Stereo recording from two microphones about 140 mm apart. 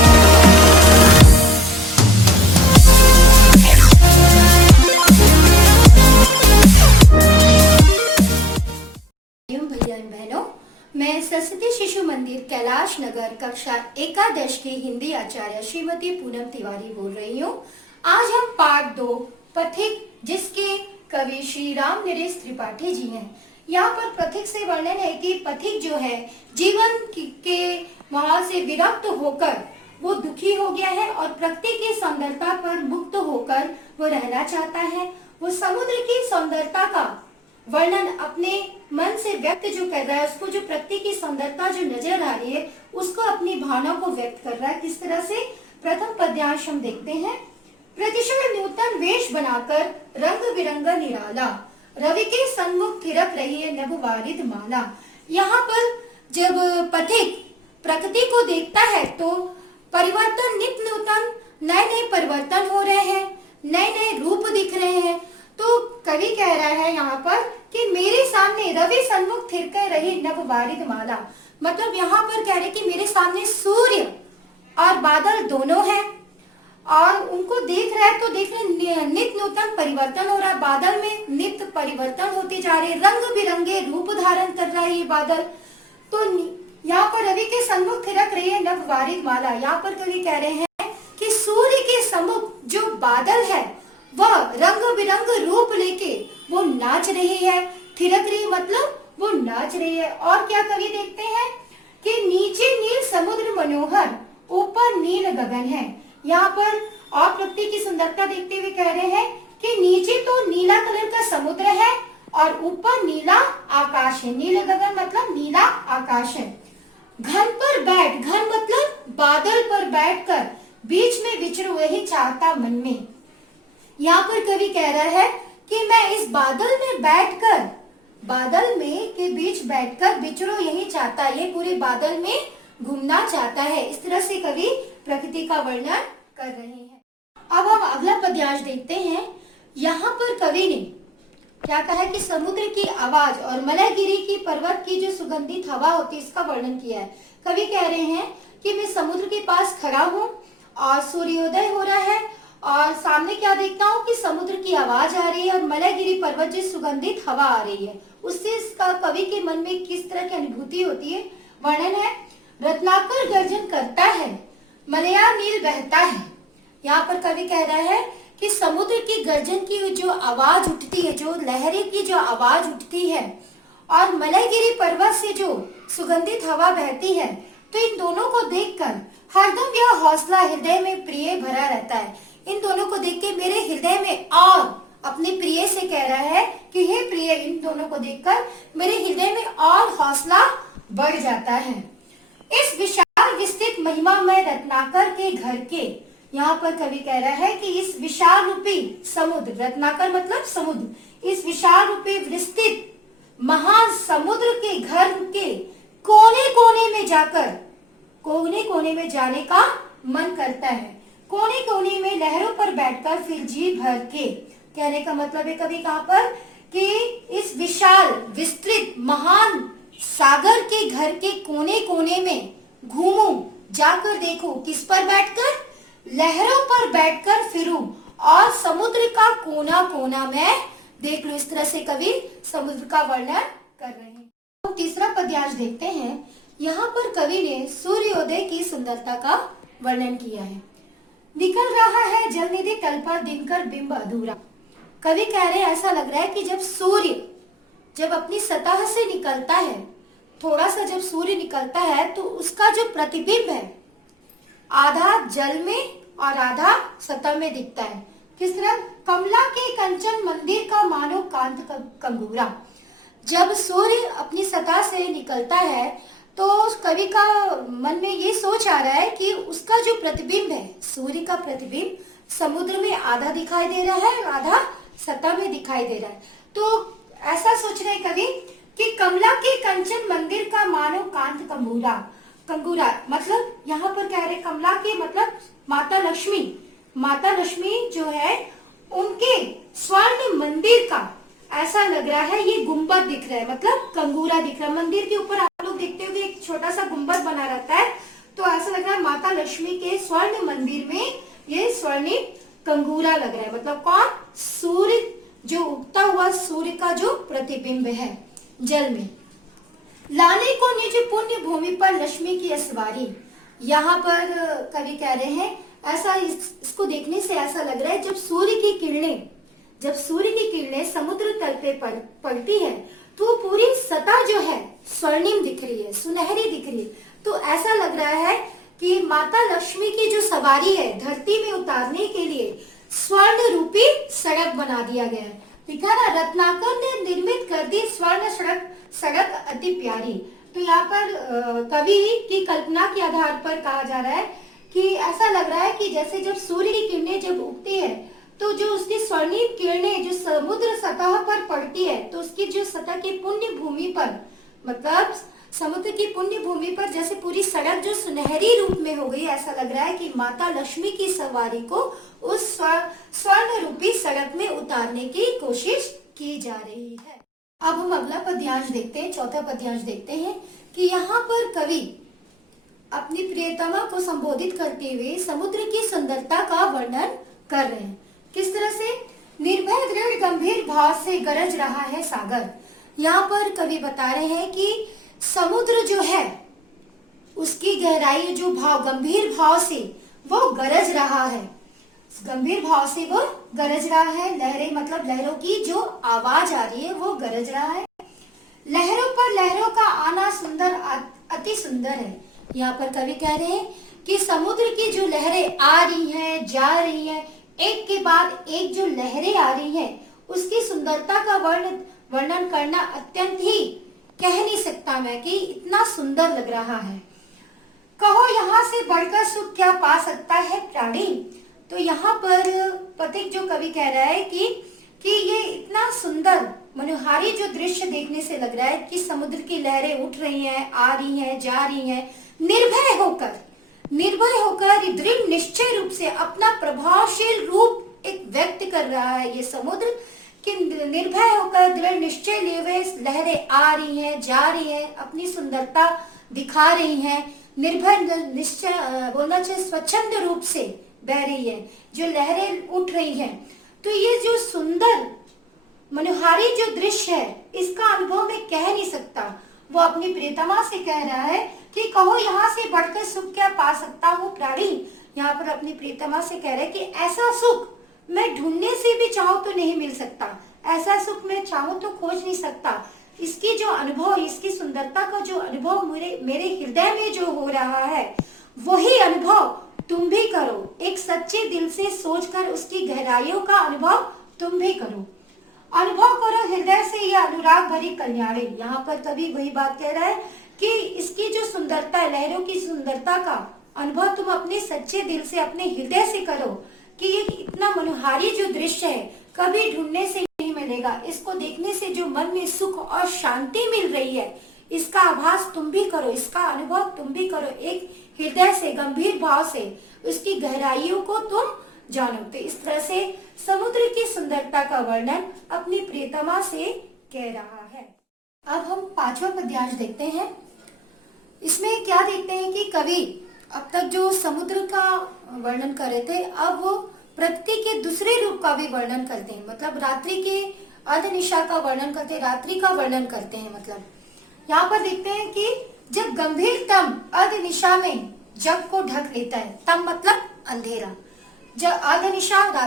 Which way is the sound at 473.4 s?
15° right (ahead or behind).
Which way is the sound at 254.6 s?
20° right (ahead or behind).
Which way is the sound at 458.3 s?
20° right (ahead or behind).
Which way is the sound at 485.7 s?
15° right (ahead or behind).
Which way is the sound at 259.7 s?
30° right (ahead or behind).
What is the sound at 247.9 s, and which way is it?
A woman's voice, 20° right (ahead or behind).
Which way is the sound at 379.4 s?
20° right (ahead or behind).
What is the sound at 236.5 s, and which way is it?
A woman's voice, 35° right (ahead or behind).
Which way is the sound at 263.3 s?
25° right (ahead or behind).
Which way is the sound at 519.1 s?
30° right (ahead or behind).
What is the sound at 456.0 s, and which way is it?
A woman's voice, 20° right (ahead or behind).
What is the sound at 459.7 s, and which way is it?
A woman's voice, 15° right (ahead or behind).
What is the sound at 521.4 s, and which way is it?
A woman's voice, 25° right (ahead or behind).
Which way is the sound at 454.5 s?
25° right (ahead or behind).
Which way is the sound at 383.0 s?
25° right (ahead or behind).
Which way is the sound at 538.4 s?
25° right (ahead or behind).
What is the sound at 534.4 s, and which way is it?
A woman's voice, 15° right (ahead or behind).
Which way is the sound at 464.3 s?
15° right (ahead or behind).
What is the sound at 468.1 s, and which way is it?
A woman's voice, 15° right (ahead or behind).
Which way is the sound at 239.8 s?
15° right (ahead or behind).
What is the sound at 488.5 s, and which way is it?
A woman's voice, 20° right (ahead or behind).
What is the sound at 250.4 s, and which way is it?
A woman's voice, 25° right (ahead or behind).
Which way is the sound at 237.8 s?
25° right (ahead or behind).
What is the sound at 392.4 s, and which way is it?
A woman's voice, 25° right (ahead or behind).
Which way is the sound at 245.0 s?
20° right (ahead or behind).